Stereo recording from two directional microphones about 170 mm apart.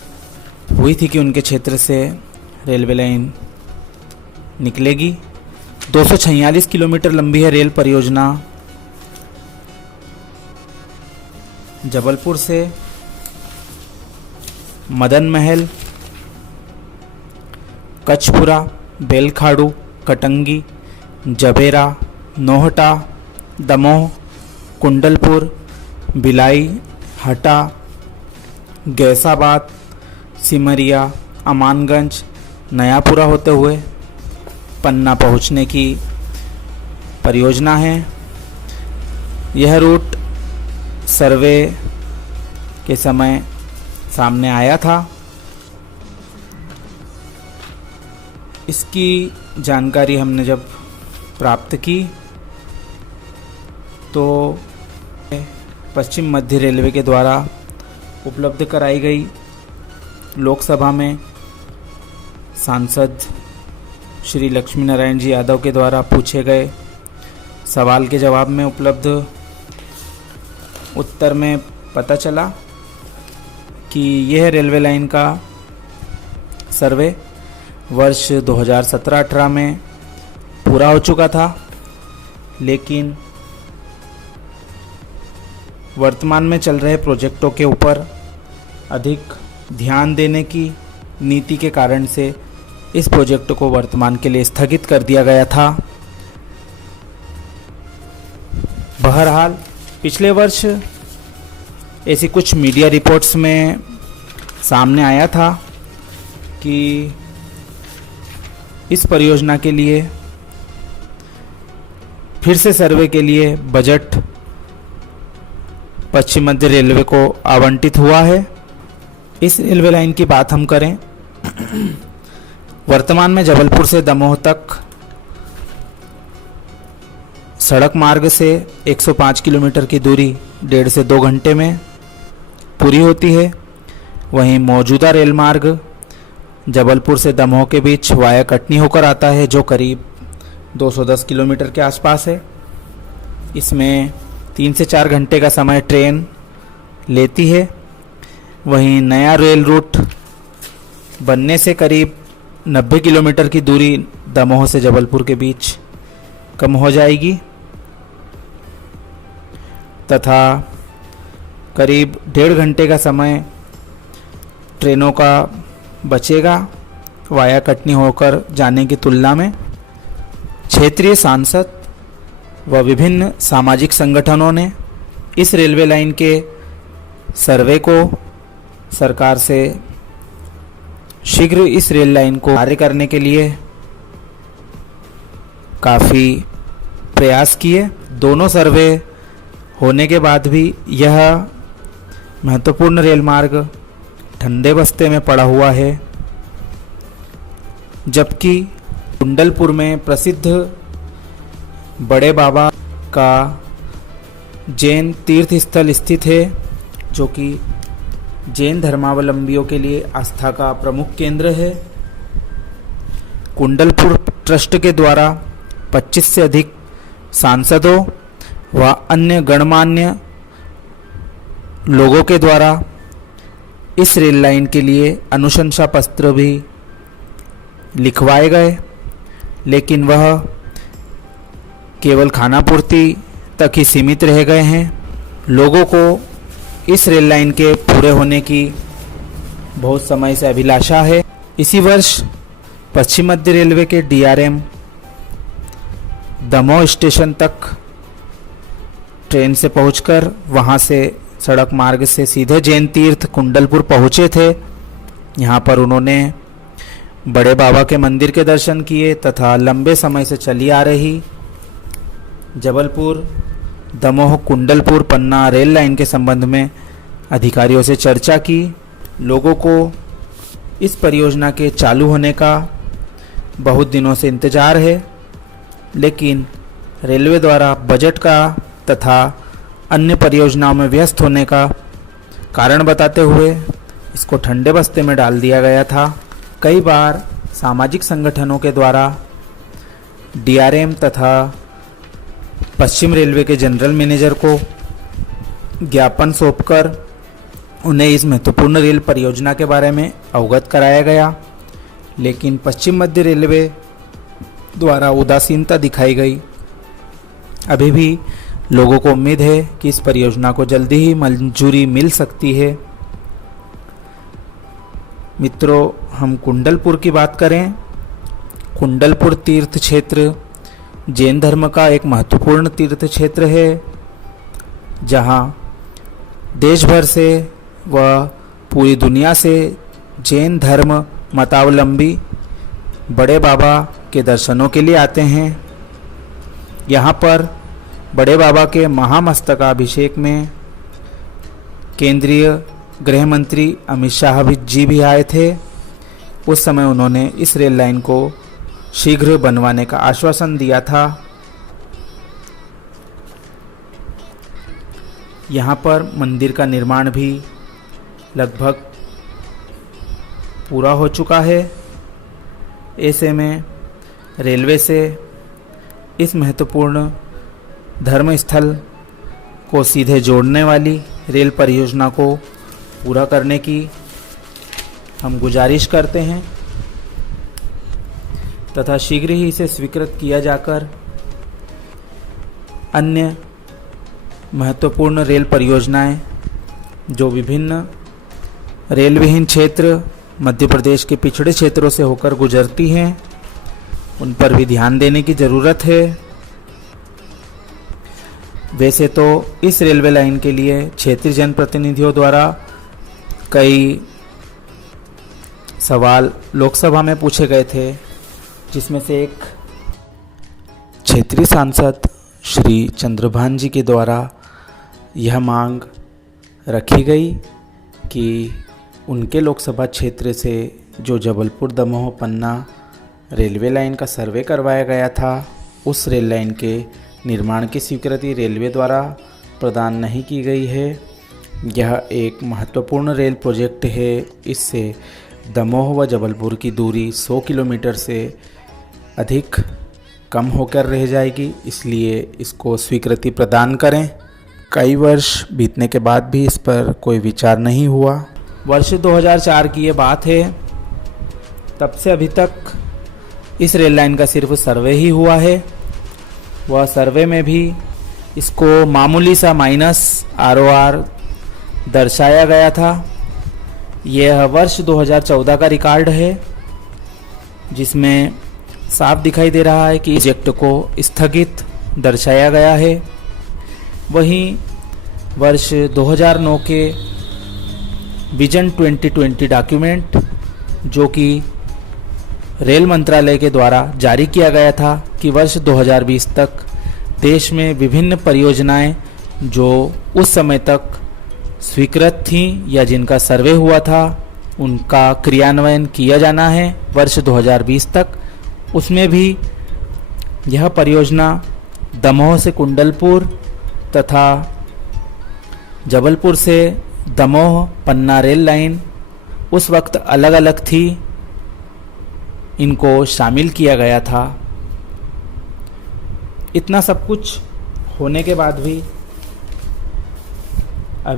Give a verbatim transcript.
हुई थी कि उनके क्षेत्र से रेलवे लाइन निकलेगी। दो सौ छियालीस किलोमीटर लंबी है रेल परियोजना जबलपुर से मदन महल, कचपुरा, बेलखाड़ू, कटंगी, जबेरा, नोहटा, दमोह, कुंडलपुर, बिलाई, हटा, गैसाबाद, सिमरिया, अमानगंज, नयापुरा होते हुए पन्ना पहुंचने की परियोजना है। यह रूट सर्वे के समय सामने आया था। इसकी जानकारी हमने जब प्राप्त की तो पश्चिम मध्य रेलवे के द्वारा उपलब्ध कराई गई। लोकसभा में सांसद श्री लक्ष्मी नारायण जी यादव के द्वारा पूछे गए सवाल के जवाब में उपलब्ध उत्तर में पता चला कि यह रेलवे लाइन का सर्वे वर्ष दो हज़ार सत्रह अठारह में पूरा हो चुका था, लेकिन वर्तमान में चल रहे प्रोजेक्टों के ऊपर अधिक ध्यान देने की नीति के कारण से इस प्रोजेक्ट को वर्तमान के लिए स्थगित कर दिया गया था। बहरहाल पिछले वर्ष ऐसी कुछ मीडिया रिपोर्ट्स में सामने आया था कि इस परियोजना के लिए फिर से सर्वे के लिए बजट पश्चिम मध्य रेलवे को आवंटित हुआ है। इस रेलवे लाइन की बात हम करें, वर्तमान में जबलपुर से दमोह तक सड़क मार्ग से एक सौ पाँच किलोमीटर की दूरी डेढ़ से दो घंटे में पूरी होती है। वहीं मौजूदा रेल मार्ग जबलपुर से दमोह के बीच वाया कटनी होकर आता है, जो करीब दो सौ दस किलोमीटर के आसपास है। इसमें तीन से चार घंटे का समय ट्रेन लेती है। वहीं नया रेल रूट बनने से करीब नब्बे किलोमीटर की दूरी दमोह से जबलपुर के बीच कम हो जाएगी तथा करीब डेढ़ घंटे का समय ट्रेनों का बचेगा वाया कटनी होकर जाने की तुलना में। क्षेत्रीय सांसद व विभिन्न सामाजिक संगठनों ने इस रेलवे लाइन के सर्वे को सरकार से शीघ्र इस रेल लाइन को कार्य करने के लिए काफ़ी प्रयास किए। दोनों सर्वे होने के बाद भी यह महत्वपूर्ण रेल मार्ग ठंडे बस्ते में पड़ा हुआ है, जबकि कुंडलपुर में प्रसिद्ध बड़े बाबा का जैन तीर्थ स्थल स्थित है, जो कि जैन धर्मावलंबियों के लिए आस्था का प्रमुख केंद्र है। कुंडलपुर ट्रस्ट के द्वारा पच्चीस से अधिक सांसदों व अन्य गणमान्य लोगों के द्वारा इस रेल लाइन के लिए अनुशंसा पत्र भी लिखवाए गए, लेकिन वह केवल खानापूर्ति तक ही सीमित रह गए हैं। लोगों को इस रेल लाइन के पूरे होने की बहुत समय से अभिलाषा है। इसी वर्ष पश्चिम मध्य रेलवे के डीआरएम दमोह स्टेशन तक ट्रेन से पहुंचकर वहां से सड़क मार्ग से सीधे जैन तीर्थ कुंडलपुर पहुंचे थे। यहां पर उन्होंने बड़े बाबा के मंदिर के दर्शन किए तथा लंबे समय से चली आ रही जबलपुर दमोह कुंडलपुर पन्ना रेल लाइन के संबंध में अधिकारियों से चर्चा की। लोगों को इस परियोजना के चालू होने का बहुत दिनों से इंतजार है। लेकिन रेलवे द्वारा बजट का तथा अन्य परियोजनाओं में व्यस्त होने का कारण बताते हुए इसको ठंडे बस्ते में डाल दिया गया था। कई बार सामाजिक संगठनों के द्वारा डी आर एम तथा पश्चिम रेलवे के जनरल मैनेजर को ज्ञापन सौंपकर उन्हें इस महत्वपूर्ण रेल परियोजना के बारे में अवगत कराया गया, लेकिन पश्चिम मध्य रेलवे द्वारा उदासीनता दिखाई गई। अभी भी लोगों को उम्मीद है कि इस परियोजना को जल्दी ही मंजूरी मिल सकती है। मित्रों, हम कुंडलपुर की बात करें। कुंडलपुर तीर्थ क्षेत्र जैन धर्म का एक महत्वपूर्ण तीर्थ क्षेत्र है, जहां देश भर से व पूरी दुनिया से जैन धर्म मतावलंबी बड़े बाबा के दर्शनों के लिए आते हैं। यहाँ पर बड़े बाबा के महामस्तकाभिषेक में केंद्रीय गृह मंत्री अमित शाह जी भी आए थे। उस समय उन्होंने इस रेल लाइन को शीघ्र बनवाने का आश्वासन दिया था। यहाँ पर मंदिर का निर्माण भी लगभग पूरा हो चुका है। ऐसे में रेलवे से इस महत्वपूर्ण धर्म स्थल को सीधे जोड़ने वाली रेल परियोजना को पूरा करने की हम गुजारिश करते हैं तथा शीघ्र ही इसे स्वीकृत किया जाकर अन्य महत्वपूर्ण रेल परियोजनाएं जो विभिन्न रेल विहीन क्षेत्र मध्य प्रदेश के पिछड़े क्षेत्रों से होकर गुजरती हैं, उन पर भी ध्यान देने की ज़रूरत है। वैसे तो इस रेलवे लाइन के लिए क्षेत्रीय जनप्रतिनिधियों द्वारा कई सवाल लोकसभा में पूछे गए थे, जिसमें से एक क्षेत्रीय सांसद श्री चंद्रभान जी के द्वारा यह मांग रखी गई कि उनके लोकसभा क्षेत्र से जो जबलपुर दमोह पन्ना रेलवे लाइन का सर्वे करवाया गया था, उस रेल लाइन के निर्माण की स्वीकृति रेलवे द्वारा प्रदान नहीं की गई है। यह एक महत्वपूर्ण रेल प्रोजेक्ट है। इससे दमोह व जबलपुर की दूरी सौ किलोमीटर से अधिक कम होकर रह जाएगी, इसलिए इसको स्वीकृति प्रदान करें। कई वर्ष बीतने के बाद भी इस पर कोई विचार नहीं हुआ। वर्ष दो हज़ार चार की ये बात है। तब से अभी तक इस रेल लाइन का सिर्फ सर्वे ही हुआ है। वह सर्वे में भी इसको मामूली सा माइनस आर ओ आर दर्शाया गया था। यह वर्ष दो हज़ार चौदह का रिकॉर्ड है, जिसमें साफ दिखाई दे रहा है कि प्रोजेक्ट को स्थगित दर्शाया गया है। वहीं वर्ष दो हज़ार नौ के विजन दो हज़ार बीस डॉक्यूमेंट, जो कि रेल मंत्रालय के द्वारा जारी किया गया था कि वर्ष दो हज़ार बीस तक देश में विभिन्न परियोजनाएं जो उस समय तक स्वीकृत थीं या जिनका सर्वे हुआ था, उनका क्रियान्वयन किया जाना है वर्ष दो हज़ार बीस तक। उसमें भी यह परियोजना दमोह से कुंडलपुर तथा जबलपुर से दमोह पन्ना रेल लाइन उस वक्त अलग अलग थी, इनको शामिल किया गया था। इतना सब कुछ होने के बाद भी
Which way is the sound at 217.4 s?
60° left (ahead or behind).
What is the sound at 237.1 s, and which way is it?
A man's voice, 65° left (ahead or behind).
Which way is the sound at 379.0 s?
40° left (ahead or behind).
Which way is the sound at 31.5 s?
55° left (ahead or behind).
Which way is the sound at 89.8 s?
55° left (ahead or behind).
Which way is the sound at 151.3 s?
60° left (ahead or behind).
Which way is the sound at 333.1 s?
60° left (ahead or behind).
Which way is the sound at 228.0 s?
65° left (ahead or behind).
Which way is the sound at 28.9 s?
55° left (ahead or behind).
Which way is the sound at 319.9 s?
60° left (ahead or behind).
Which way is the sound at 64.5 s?
60° left (ahead or behind).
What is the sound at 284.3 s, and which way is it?
A man's voice, 45° left (ahead or behind).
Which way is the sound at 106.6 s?
75° left (ahead or behind).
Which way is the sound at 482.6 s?
50° left (ahead or behind).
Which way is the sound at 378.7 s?
45° left (ahead or behind).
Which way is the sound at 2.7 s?
70° left (ahead or behind).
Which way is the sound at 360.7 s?
65° left (ahead or behind).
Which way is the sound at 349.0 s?
75° left (ahead or behind).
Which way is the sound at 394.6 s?
65° left (ahead or behind).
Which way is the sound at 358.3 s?
65° left (ahead or behind).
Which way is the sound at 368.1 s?
60° left (ahead or behind).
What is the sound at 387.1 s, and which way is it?
Speech, 40° left (ahead or behind).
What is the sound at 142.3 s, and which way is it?
Speech, 60° left (ahead or behind).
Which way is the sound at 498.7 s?
50° left (ahead or behind).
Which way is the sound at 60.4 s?
60° left (ahead or behind).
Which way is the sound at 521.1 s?
45° left (ahead or behind).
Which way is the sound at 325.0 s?
55° left (ahead or behind).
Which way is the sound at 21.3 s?
60° left (ahead or behind).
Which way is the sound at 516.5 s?
50° left (ahead or behind).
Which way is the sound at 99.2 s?
55° left (ahead or behind).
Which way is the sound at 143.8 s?
45° left (ahead or behind).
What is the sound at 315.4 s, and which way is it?
Speech, 70° left (ahead or behind).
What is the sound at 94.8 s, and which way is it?
Speech, 55° left (ahead or behind).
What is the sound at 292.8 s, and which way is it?
Speech, 50° left (ahead or behind).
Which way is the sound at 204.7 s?
50° left (ahead or behind).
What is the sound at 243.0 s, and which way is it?
A man's voice, 70° left (ahead or behind).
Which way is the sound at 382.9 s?
45° left (ahead or behind).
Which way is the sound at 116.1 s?
70° left (ahead or behind).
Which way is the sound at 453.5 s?
60° left (ahead or behind).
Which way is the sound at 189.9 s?
70° left (ahead or behind).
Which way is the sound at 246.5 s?
75° left (ahead or behind).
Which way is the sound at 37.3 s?
60° left (ahead or behind).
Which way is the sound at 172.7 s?
55° left (ahead or behind).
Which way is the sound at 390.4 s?
65° left (ahead or behind).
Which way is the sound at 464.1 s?
50° left (ahead or behind).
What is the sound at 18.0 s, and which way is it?
A man's voice, 50° left (ahead or behind).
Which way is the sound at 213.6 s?
55° left (ahead or behind).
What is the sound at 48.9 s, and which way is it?
Speech, 70° left (ahead or behind).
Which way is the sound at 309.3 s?
60° left (ahead or behind).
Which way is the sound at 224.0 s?
60° left (ahead or behind).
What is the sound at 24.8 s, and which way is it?
Speech, 65° left (ahead or behind).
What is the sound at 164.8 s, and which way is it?
Mantra, 70° left (ahead or behind).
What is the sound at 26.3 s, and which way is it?
Speech, 60° left (ahead or behind).